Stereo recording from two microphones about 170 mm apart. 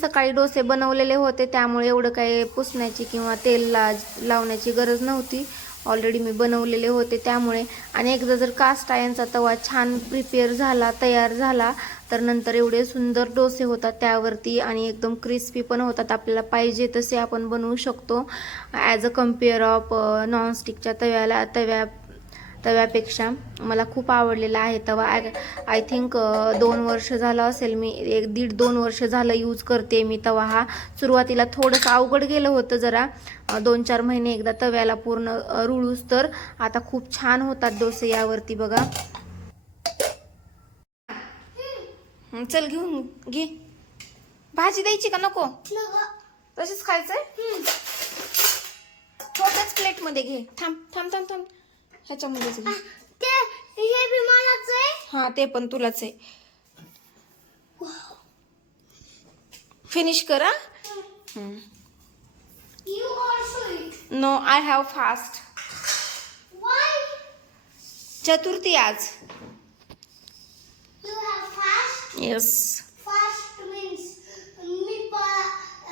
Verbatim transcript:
सकाळी डोसे बनवलेले होते त्यामुळे एवढं काही पुसण्याची किंवा तेल ला लावण्याची गरज नव्हती, ऑलरेडी मी बनवलेले होते त्यामुळे. आणि एकदा जर कास्ट आयर्नचा तवा छान प्रिपेअर झाला, तयार झाला, तर नंतर एवढे सुंदर डोसे होतात त्यावरती आणि एकदम क्रिस्पी पण होतात. आपल्याला पाहिजे तसे आपण बनवू शकतो ॲज अ कम्पेअर ऑफ नॉनस्टिकच्या तव्याला तव्या तव्यापेक्षा. मला खूप आवडलेला आहे तवा. आय थिंक दोन वर्ष झालं असेल, मी एक दीड दोन वर्ष झालं यूज करते मी तवा हा. सुरुवातीला थोडंसं अवघड गेलं होतं जरा, दोन चार महिने एकदा तव्याला पूर्ण रुळूस, तर आता खूप छान होतात डोसे यावरती बघा. चल घेऊन घे. भाजी द्यायची का नको? तशीच खायचंय. छोट्याच प्लेट मध्ये घे. थांब थांब थांब थांब ह्याच्यामध्येच घे. हे बी मलाच आहे. हा ते पण तुलाच आहे. फिनिश करा. You also eat. No, I have fast. Why? चतुर्थी आज. You have fast? Yes. Fast means me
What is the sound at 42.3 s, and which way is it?
A woman's voice, centre (ahead or behind).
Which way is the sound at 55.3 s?
10° left (ahead or behind).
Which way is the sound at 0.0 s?
15° right (ahead or behind).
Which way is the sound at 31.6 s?
25° right (ahead or behind).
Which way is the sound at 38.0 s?
20° right (ahead or behind).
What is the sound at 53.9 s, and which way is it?
A child's voice, 35° left (ahead or behind).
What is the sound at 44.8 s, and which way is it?
A woman's voice, 5° left (ahead or behind).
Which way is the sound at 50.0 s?
15° left (ahead or behind).